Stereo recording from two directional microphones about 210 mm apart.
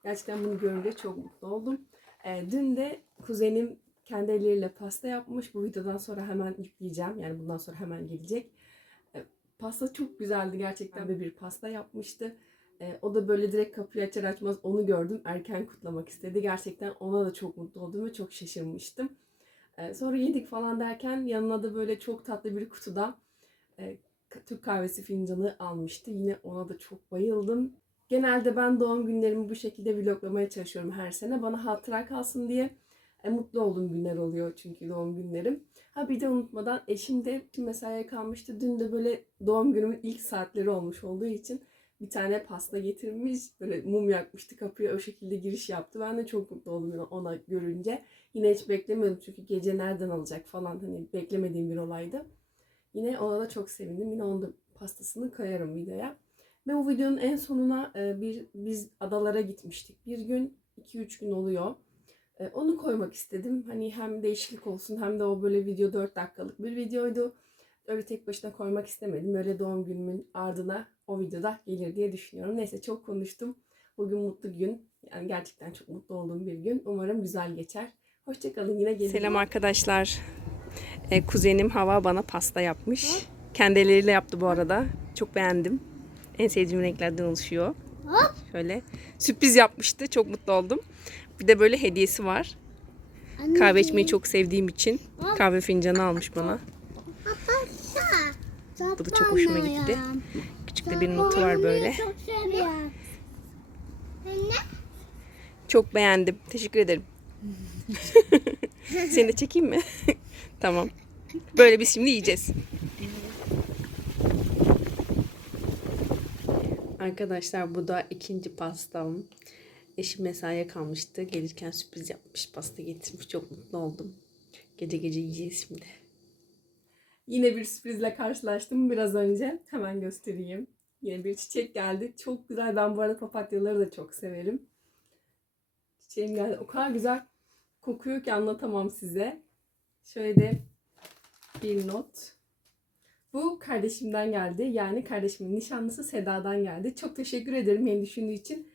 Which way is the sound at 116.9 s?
Centre (ahead or behind).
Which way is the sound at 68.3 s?
30° right (ahead or behind).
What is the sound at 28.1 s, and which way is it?
Speech, 30° right (ahead or behind).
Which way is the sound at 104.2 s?
60° right (ahead or behind).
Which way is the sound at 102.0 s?
30° left (ahead or behind).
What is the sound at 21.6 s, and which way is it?
Speech, 30° right (ahead or behind).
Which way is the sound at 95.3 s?
5° right (ahead or behind).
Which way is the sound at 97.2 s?
55° right (ahead or behind).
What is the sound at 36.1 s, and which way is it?
Speech, 30° right (ahead or behind).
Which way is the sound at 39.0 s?
30° right (ahead or behind).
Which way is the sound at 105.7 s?
10° right (ahead or behind).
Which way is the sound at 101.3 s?
Centre (ahead or behind).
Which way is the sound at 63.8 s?
30° right (ahead or behind).